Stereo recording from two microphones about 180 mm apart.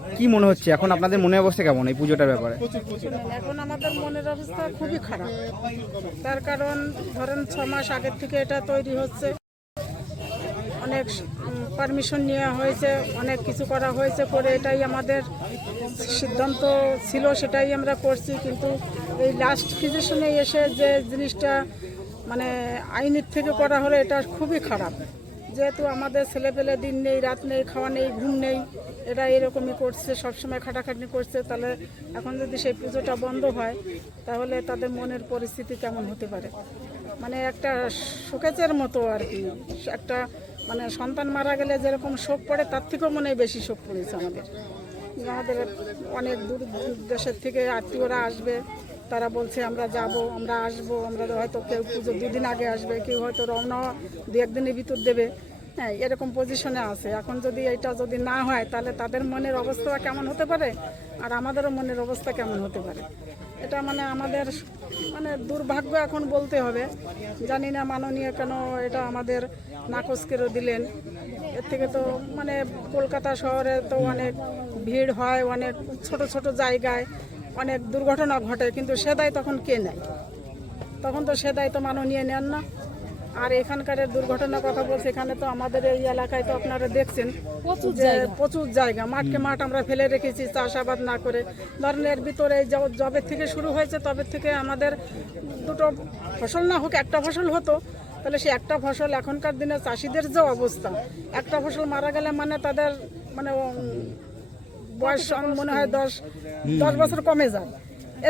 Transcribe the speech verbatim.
কি মনে হচ্ছে এখন আপনাদের মনের অবস্থা কেমন এই পুজোটার ব্যাপারে? এখন আমাদের মনের অবস্থা খুবই খারাপ, তার কারণ ধরেন ছ মাস আগের থেকে এটা তৈরি হচ্ছে, অনেক পারমিশন নেওয়া হয়েছে, অনেক কিছু করা হয়েছে, করে এটাই আমাদের সিদ্ধান্ত ছিল, সেটাই আমরা করছি। কিন্তু এই লাস্ট সিজনে এসে যে জিনিসটা মানে আইনের থেকে করা হলো, এটা খুবই খারাপ। যেহেতু আমাদের ছেলেপেলে দিন নেই, রাত নেই, খাওয়া নেই, ঘুম নেই, এরা এরকমই করছে, সবসময় খাটাখাটনি করছে। তাহলে এখন যদি সেই পুজোটা বন্ধ হয় তাহলে তাদের মনের পরিস্থিতি কেমন হতে পারে? মানে একটা শোকেজের মতো আর কি, একটা মানে সন্তান মারা গেলে যেরকম শোক পড়ে তার থেকেও মনে হয় বেশি শোক পড়েছে আমাদের। আমাদের অনেক দূর দেশের থেকে আত্মীয়রা আসবে, তারা বলছে আমরা যাব, আমরা আসবো, আমরা হয়তো কেউ পুজো দুদিন আগে আসবে, কেউ হয়তো রওনা দু একদিনের ভিতর দেবে, হ্যাঁ এরকম পজিশনে আছে। এখন যদি এটা যদি না হয় তাহলে তাদের মনের অবস্থা কেমন হতে পারে আর আমাদেরও মনের অবস্থা কেমন হতে পারে? এটা মানে আমাদের মানে দুর্ভাগ্য এখন বলতে হবে। জানি না মাননীয় কেন এটা আমাদের নাকচ করে দিলেন। এর থেকে তো মানে কলকাতা শহরে তো অনেক ভিড় হয়, অনেক ছোট ছোট জায়গায় অনেক দুর্ঘটনা ঘটে, কিন্তু সে দায় তখন কে নেয়? তখন তো সে দায় তো মাননীয় নেন না। আর এখানকার দুর্ঘটনার কথা বলছে, এখানে তো আমাদের এই এলাকায় তো আপনারা দেখছেন যে প্রচুর জায়গা মাঠকে মাঠ আমরা ফেলে রেখেছি চাষাবাদ না করে। ধরেন এর ভিতরে জবের থেকে শুরু হয়েছে, তবে থেকে আমাদের দুটো ফসল না হোক একটা ফসল হতো, তাহলে সে একটা ফসল এখনকার দিনে চাষিদের যে অবস্থা, একটা ফসল মারা গেলে মানে তাদের মানে বয়স মনে হয় দশ দশ বছর কমে যায়।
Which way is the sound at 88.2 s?
5° left (ahead or behind).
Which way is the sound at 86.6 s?
5° left (ahead or behind).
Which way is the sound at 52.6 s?
5° left (ahead or behind).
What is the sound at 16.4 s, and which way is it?
Speech, centre (ahead or behind).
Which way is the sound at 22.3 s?
5° left (ahead or behind).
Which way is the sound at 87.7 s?
35° right (ahead or behind).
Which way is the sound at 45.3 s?
5° left (ahead or behind).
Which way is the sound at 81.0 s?
5° left (ahead or behind).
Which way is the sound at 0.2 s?
5° left (ahead or behind).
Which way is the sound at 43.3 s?
5° left (ahead or behind).